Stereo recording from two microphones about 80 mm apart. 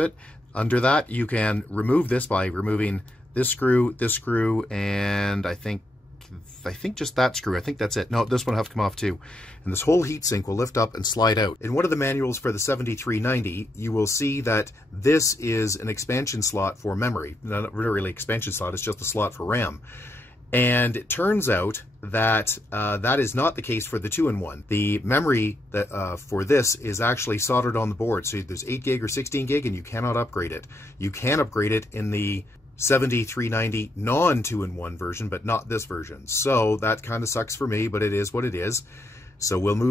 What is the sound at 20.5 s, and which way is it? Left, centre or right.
Speech, left.